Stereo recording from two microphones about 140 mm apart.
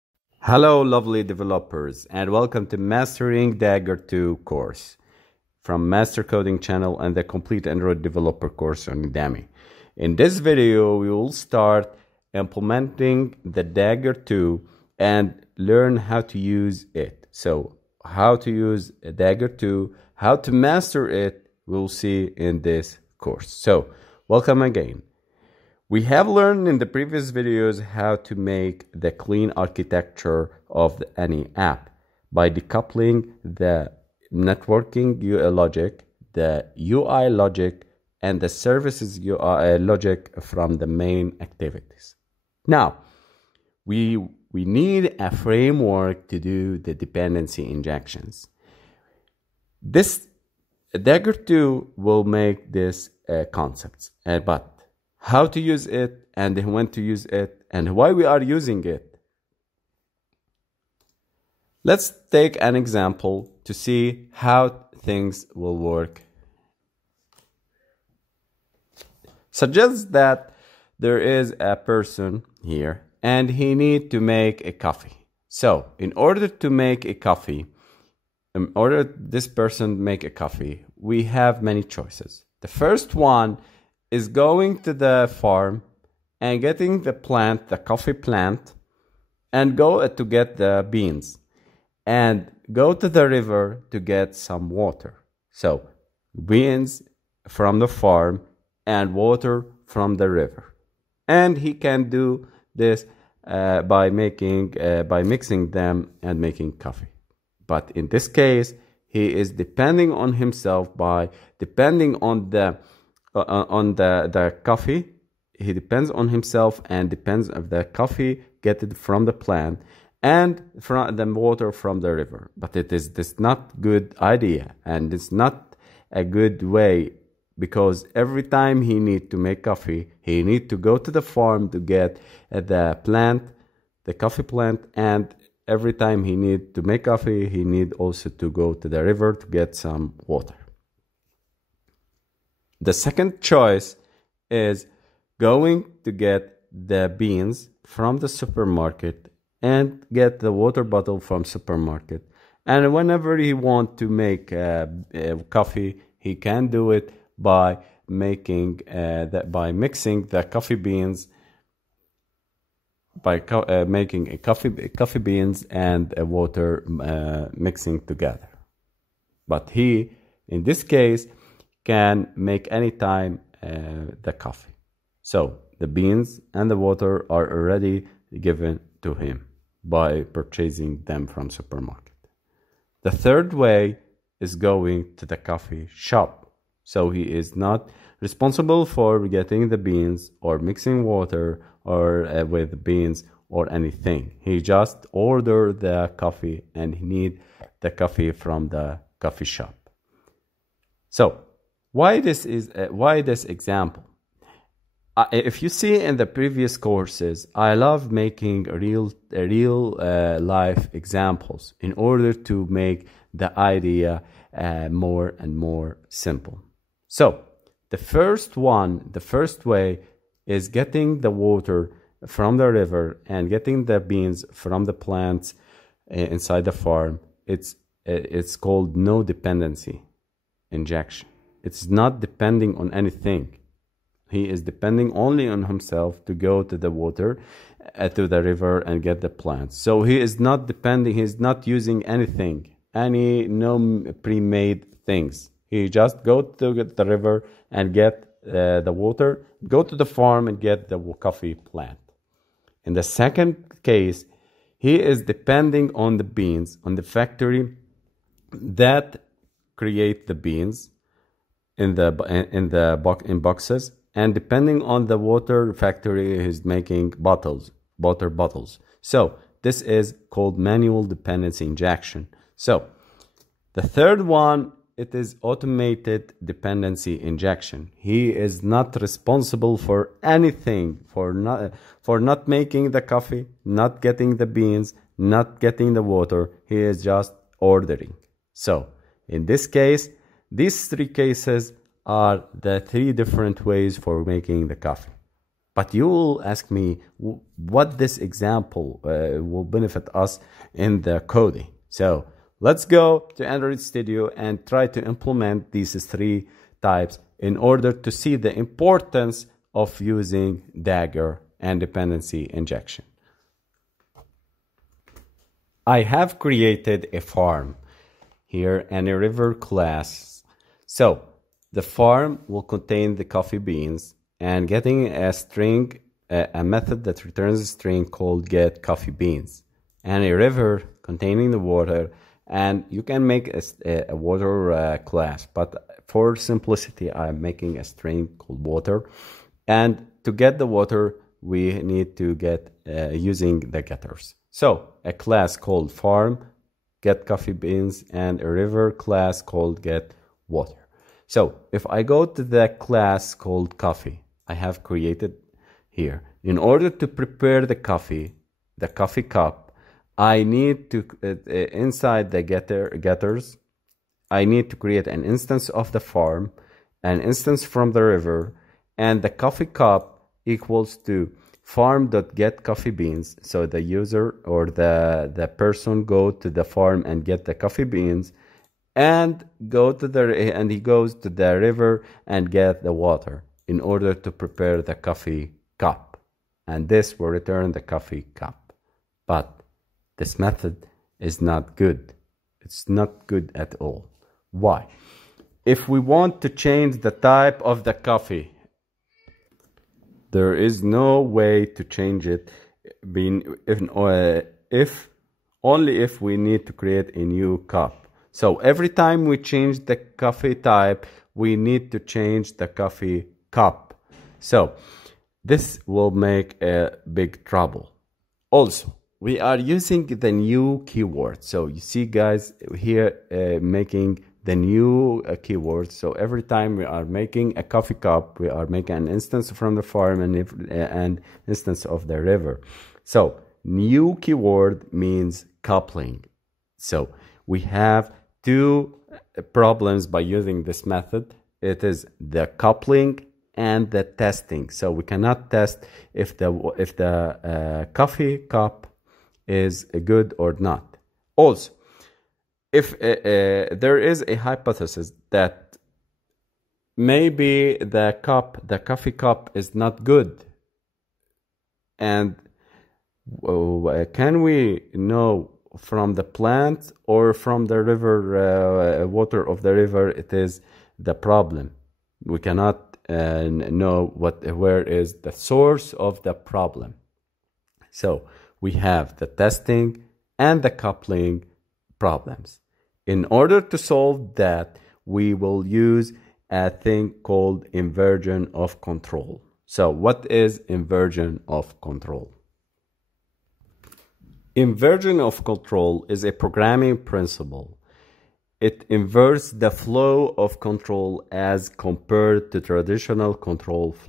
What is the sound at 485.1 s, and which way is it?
Speech, centre (ahead or behind).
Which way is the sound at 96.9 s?
5° left (ahead or behind).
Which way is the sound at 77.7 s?
15° left (ahead or behind).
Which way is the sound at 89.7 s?
15° left (ahead or behind).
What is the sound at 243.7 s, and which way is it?
Speech, 30° left (ahead or behind).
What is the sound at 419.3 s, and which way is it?
Speech, centre (ahead or behind).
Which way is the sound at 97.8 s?
Centre (ahead or behind).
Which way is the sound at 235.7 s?
15° right (ahead or behind).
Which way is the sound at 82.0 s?
5° right (ahead or behind).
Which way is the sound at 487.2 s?
5° right (ahead or behind).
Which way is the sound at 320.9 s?
Centre (ahead or behind).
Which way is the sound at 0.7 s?
Centre (ahead or behind).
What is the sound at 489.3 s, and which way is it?
Speech, 15° right (ahead or behind).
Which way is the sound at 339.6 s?
Centre (ahead or behind).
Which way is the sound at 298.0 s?
15° left (ahead or behind).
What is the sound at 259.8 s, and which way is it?
Speech, centre (ahead or behind).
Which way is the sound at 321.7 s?
Centre (ahead or behind).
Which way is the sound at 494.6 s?
25° left (ahead or behind).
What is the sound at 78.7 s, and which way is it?
Speech, centre (ahead or behind).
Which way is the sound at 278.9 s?
5° left (ahead or behind).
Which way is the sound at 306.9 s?
5° left (ahead or behind).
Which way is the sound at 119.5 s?
5° right (ahead or behind).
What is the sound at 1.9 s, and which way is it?
Speech, 10° right (ahead or behind).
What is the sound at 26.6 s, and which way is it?
Speech, centre (ahead or behind).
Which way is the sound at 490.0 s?
Centre (ahead or behind).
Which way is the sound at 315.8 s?
15° right (ahead or behind).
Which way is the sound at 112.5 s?
5° left (ahead or behind).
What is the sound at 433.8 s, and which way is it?
Speech, 5° right (ahead or behind).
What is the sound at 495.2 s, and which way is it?
Speech, 10° left (ahead or behind).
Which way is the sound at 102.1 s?
10° left (ahead or behind).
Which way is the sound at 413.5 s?
Centre (ahead or behind).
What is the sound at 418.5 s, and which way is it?
Speech, 20° left (ahead or behind).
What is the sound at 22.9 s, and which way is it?
Speech, 10° left (ahead or behind).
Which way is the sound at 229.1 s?
Centre (ahead or behind).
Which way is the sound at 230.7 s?
5° right (ahead or behind).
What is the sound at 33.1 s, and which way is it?
Speech, 15° left (ahead or behind).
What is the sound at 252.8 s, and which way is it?
Speech, 5° left (ahead or behind).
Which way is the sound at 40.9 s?
5° right (ahead or behind).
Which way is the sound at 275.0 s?
Centre (ahead or behind).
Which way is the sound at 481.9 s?
5° right (ahead or behind).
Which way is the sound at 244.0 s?
10° left (ahead or behind).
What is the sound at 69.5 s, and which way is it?
Speech, 5° left (ahead or behind).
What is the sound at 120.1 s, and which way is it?
Speech, 5° left (ahead or behind).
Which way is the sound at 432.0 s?
15° right (ahead or behind).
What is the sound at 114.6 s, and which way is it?
Speech, centre (ahead or behind).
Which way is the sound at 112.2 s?
30° left (ahead or behind).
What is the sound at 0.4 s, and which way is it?
Speech, 15° right (ahead or behind).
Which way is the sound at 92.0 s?
10° left (ahead or behind).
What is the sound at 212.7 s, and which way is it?
Speech, centre (ahead or behind).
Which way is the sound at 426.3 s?
15° left (ahead or behind).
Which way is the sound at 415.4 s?
5° left (ahead or behind).